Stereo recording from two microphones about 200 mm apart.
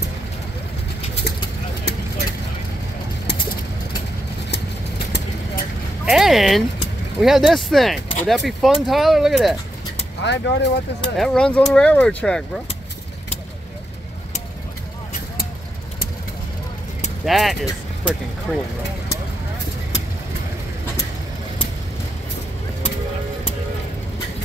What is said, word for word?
And we have this thing. Would that be fun, Tyler? Look at that. I have no idea what this is. That runs on the railroad track, bro. That is freaking cool, bro.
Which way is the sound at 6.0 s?
Centre (ahead or behind).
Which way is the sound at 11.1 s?
5° left (ahead or behind).